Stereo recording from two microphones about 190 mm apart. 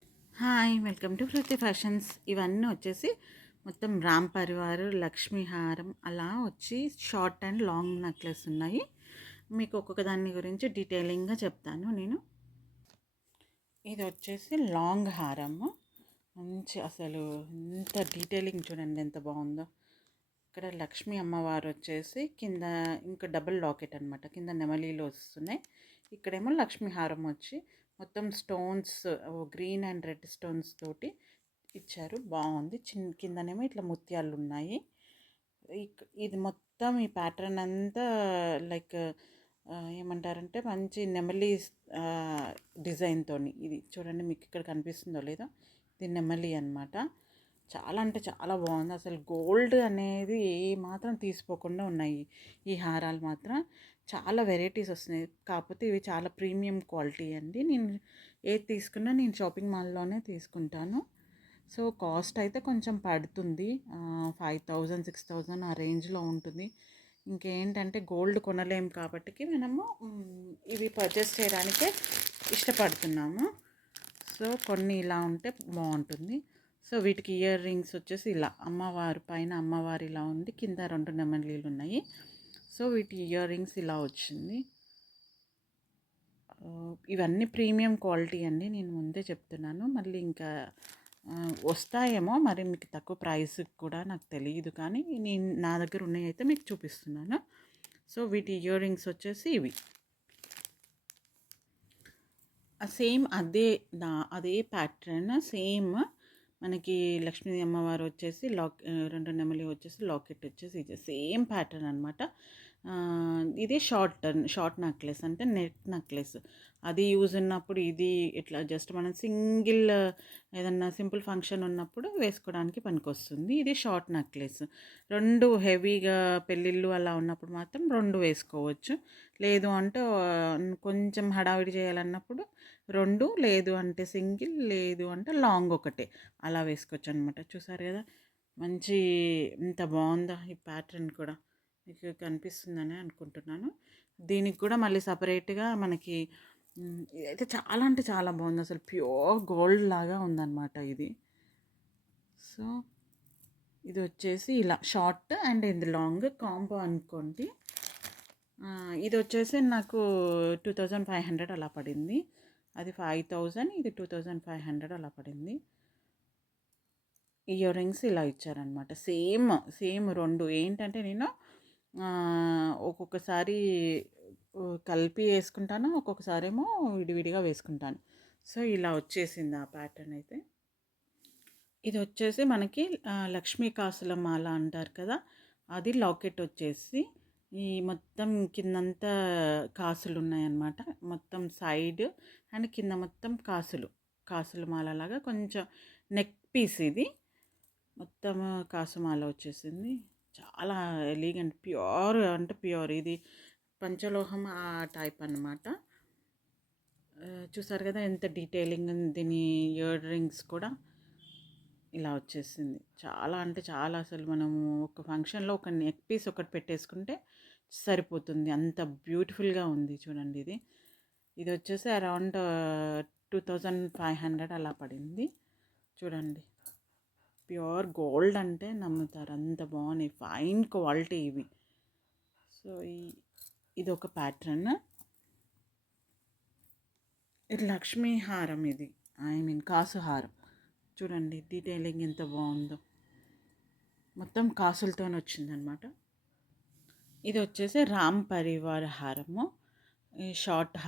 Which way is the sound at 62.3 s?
65° left (ahead or behind).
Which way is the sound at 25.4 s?
Centre (ahead or behind).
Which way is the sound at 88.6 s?
50° left (ahead or behind).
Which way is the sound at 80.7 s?
5° left (ahead or behind).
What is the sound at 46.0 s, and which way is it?
A woman's voice, 5° left (ahead or behind).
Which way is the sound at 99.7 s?
65° right (ahead or behind).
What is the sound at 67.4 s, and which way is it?
A woman's voice, 70° left (ahead or behind).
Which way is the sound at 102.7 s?
Centre (ahead or behind).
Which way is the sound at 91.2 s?
Centre (ahead or behind).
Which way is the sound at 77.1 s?
5° left (ahead or behind).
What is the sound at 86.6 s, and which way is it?
Speech, 10° left (ahead or behind).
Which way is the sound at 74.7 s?
5° left (ahead or behind).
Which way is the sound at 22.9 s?
Centre (ahead or behind).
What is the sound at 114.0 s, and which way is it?
A woman's voice, 5° left (ahead or behind).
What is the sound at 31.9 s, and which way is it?
Speech, centre (ahead or behind).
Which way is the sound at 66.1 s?
25° left (ahead or behind).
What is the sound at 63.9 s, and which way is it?
Speech, 25° left (ahead or behind).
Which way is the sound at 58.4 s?
10° left (ahead or behind).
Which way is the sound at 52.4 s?
35° right (ahead or behind).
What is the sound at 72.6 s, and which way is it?
Speech, centre (ahead or behind).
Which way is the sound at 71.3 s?
60° right (ahead or behind).